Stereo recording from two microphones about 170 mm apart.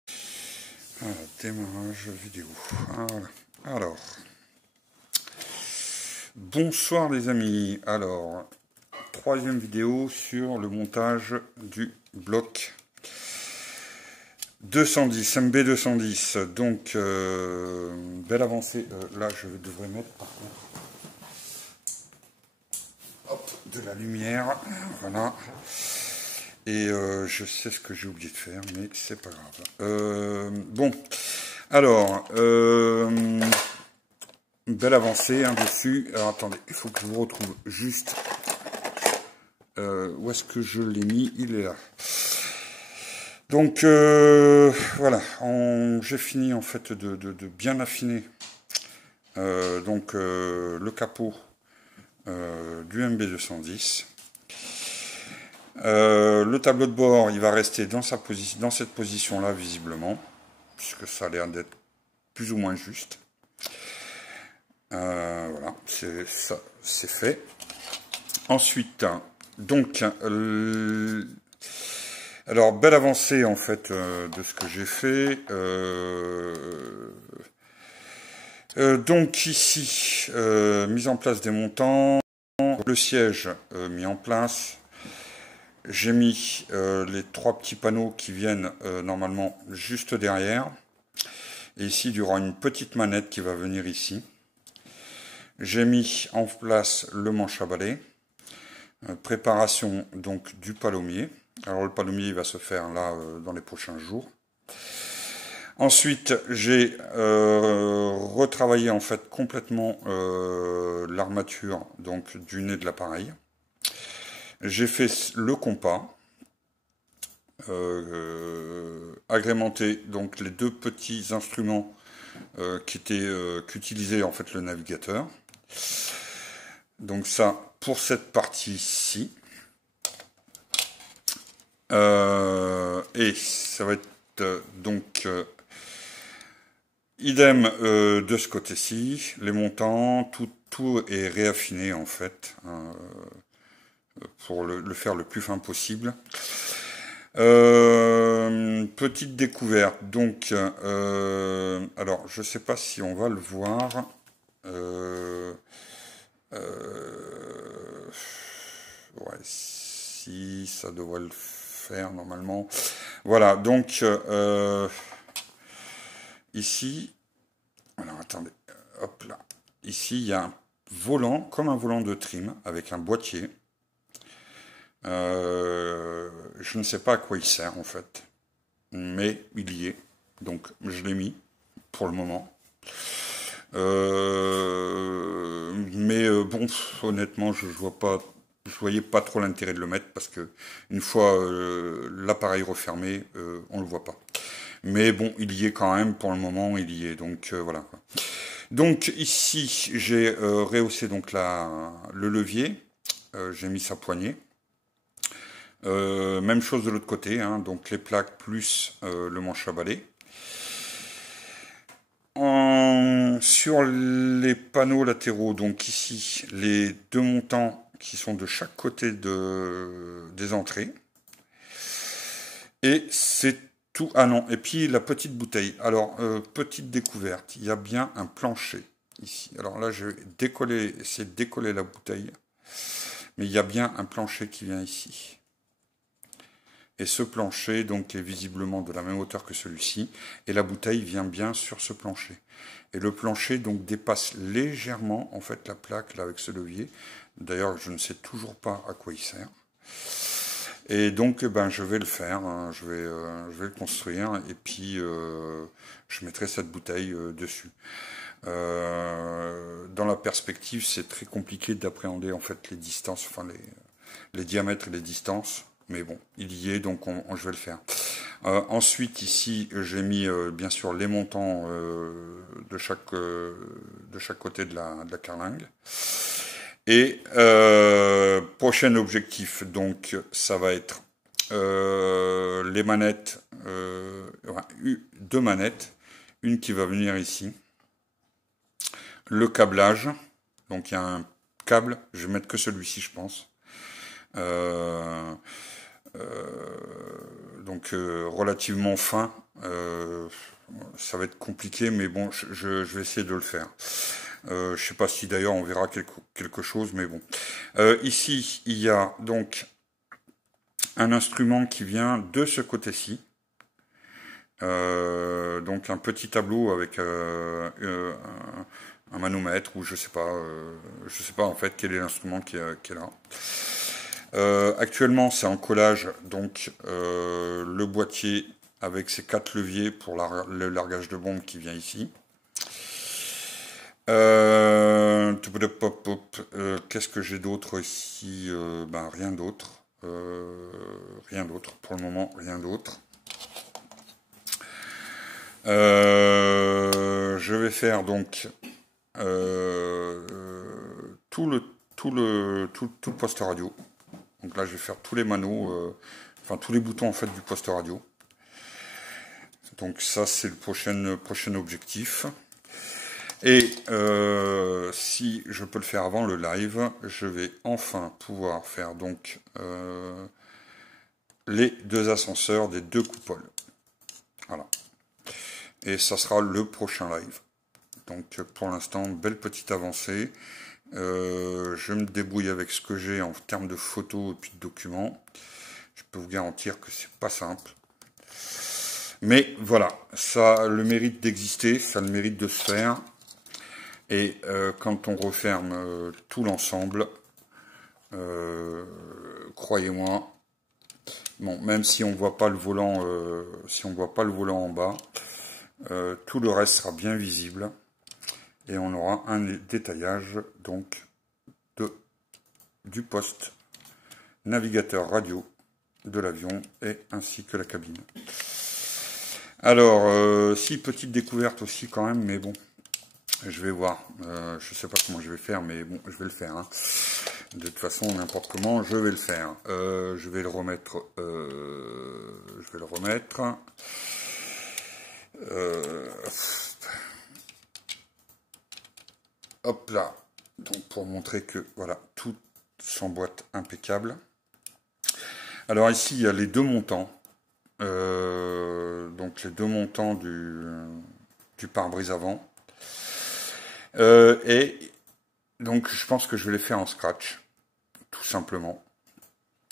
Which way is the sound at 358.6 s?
5° left (ahead or behind).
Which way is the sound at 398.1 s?
15° left (ahead or behind).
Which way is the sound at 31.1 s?
Centre (ahead or behind).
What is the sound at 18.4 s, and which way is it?
Speech, 15° right (ahead or behind).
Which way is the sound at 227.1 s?
Centre (ahead or behind).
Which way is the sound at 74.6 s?
Centre (ahead or behind).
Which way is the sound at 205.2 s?
5° left (ahead or behind).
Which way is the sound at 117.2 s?
Centre (ahead or behind).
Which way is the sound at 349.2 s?
5° left (ahead or behind).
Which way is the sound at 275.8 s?
Centre (ahead or behind).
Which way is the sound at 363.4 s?
10° right (ahead or behind).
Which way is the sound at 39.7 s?
20° left (ahead or behind).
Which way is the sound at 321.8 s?
Centre (ahead or behind).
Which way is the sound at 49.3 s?
Centre (ahead or behind).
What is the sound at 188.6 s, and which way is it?
Speech, 5° right (ahead or behind).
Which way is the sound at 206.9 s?
Centre (ahead or behind).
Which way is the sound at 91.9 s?
5° left (ahead or behind).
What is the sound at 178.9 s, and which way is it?
Speech, 5° left (ahead or behind).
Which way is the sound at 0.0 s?
Centre (ahead or behind).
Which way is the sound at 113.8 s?
Centre (ahead or behind).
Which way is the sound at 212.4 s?
Centre (ahead or behind).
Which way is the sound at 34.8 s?
15° left (ahead or behind).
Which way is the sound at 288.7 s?
Centre (ahead or behind).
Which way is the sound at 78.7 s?
Centre (ahead or behind).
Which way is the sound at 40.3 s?
35° left (ahead or behind).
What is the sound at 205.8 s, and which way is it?
Speech, centre (ahead or behind).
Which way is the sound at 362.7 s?
15° left (ahead or behind).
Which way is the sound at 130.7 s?
Centre (ahead or behind).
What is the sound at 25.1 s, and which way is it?
Speech, centre (ahead or behind).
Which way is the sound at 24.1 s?
Centre (ahead or behind).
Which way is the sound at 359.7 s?
Centre (ahead or behind).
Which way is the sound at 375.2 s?
Centre (ahead or behind).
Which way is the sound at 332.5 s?
Centre (ahead or behind).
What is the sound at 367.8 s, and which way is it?
Speech, centre (ahead or behind).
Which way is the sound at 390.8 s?
10° right (ahead or behind).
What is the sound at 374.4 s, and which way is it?
Cutlery, 5° left (ahead or behind).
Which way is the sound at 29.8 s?
Centre (ahead or behind).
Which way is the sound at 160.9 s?
Centre (ahead or behind).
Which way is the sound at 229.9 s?
Centre (ahead or behind).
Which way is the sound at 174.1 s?
5° left (ahead or behind).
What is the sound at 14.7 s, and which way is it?
Speech, centre (ahead or behind).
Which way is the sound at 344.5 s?
Centre (ahead or behind).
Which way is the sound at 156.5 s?
Centre (ahead or behind).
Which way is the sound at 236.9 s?
Centre (ahead or behind).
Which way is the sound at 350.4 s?
5° left (ahead or behind).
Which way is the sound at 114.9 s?
Centre (ahead or behind).